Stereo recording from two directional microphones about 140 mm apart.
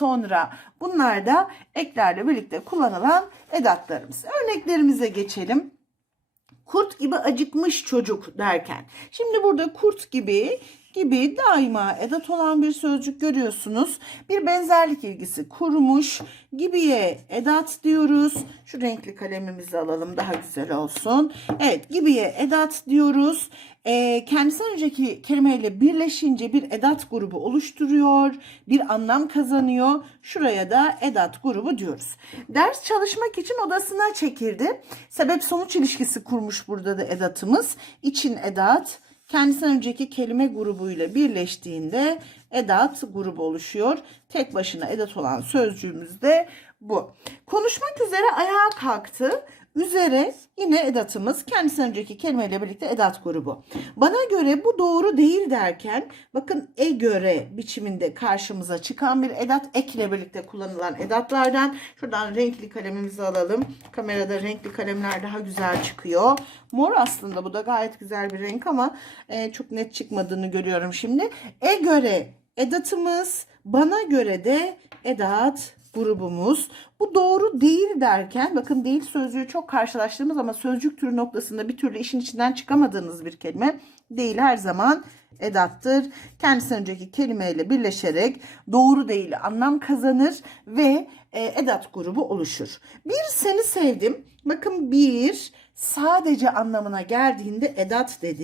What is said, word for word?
sonra. Bunlar da eklerle birlikte kullanılan edatlarımız. Örneklerimize geçelim. Kurt gibi acıkmış çocuk derken. Şimdi burada kurt gibi gibi daima edat olan bir sözcük görüyorsunuz. Bir benzerlik ilgisi kurmuş. Gibiye edat diyoruz. Şu renkli kalemimizi alalım, daha güzel olsun. Evet, gibiye edat diyoruz. Ee, kendisinden önceki kelimeyle birleşince bir edat grubu oluşturuyor. Bir anlam kazanıyor. Şuraya da edat grubu diyoruz. Ders çalışmak için odasına çekildi. Sebep sonuç ilişkisi kurmuş burada da edatımız. İçin edat. Kendisinden önceki kelime grubuyla birleştiğinde edat grubu oluşuyor. Tek başına edat olan sözcüğümüz de bu. Konuşmak üzere ayağa kalktı. Üzere yine edatımız. Kendisinden önceki kelimeyle birlikte edat grubu. Bana göre bu doğru değil derken bakın e göre biçiminde karşımıza çıkan bir edat, ekle birlikte kullanılan edatlardan. Şuradan renkli kalemimizi alalım. Kamerada renkli kalemler daha güzel çıkıyor. Mor aslında, bu da gayet güzel bir renk ama e, çok net çıkmadığını görüyorum şimdi. E göre edatımız, bana göre de edat grubumuz. Bu doğru değil derken bakın değil sözcüğü çok karşılaştığımız ama sözcük türü noktasında bir türlü işin içinden çıkamadığınız bir kelime. Değil her zaman edattır. Kendisinden önceki kelimeyle birleşerek doğru değil anlam kazanır ve e, edat grubu oluşur. Bir seni sevdim. Bakın bir sadece anlamına geldiğinde edat dedi.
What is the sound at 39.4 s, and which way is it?
Speech, 35° right (ahead or behind).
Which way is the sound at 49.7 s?
35° right (ahead or behind).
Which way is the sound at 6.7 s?
20° right (ahead or behind).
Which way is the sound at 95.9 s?
30° right (ahead or behind).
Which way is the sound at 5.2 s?
15° left (ahead or behind).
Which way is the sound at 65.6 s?
15° right (ahead or behind).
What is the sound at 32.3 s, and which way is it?
A woman's voice, 10° right (ahead or behind).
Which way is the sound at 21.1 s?
45° right (ahead or behind).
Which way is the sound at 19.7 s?
15° right (ahead or behind).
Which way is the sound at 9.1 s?
35° right (ahead or behind).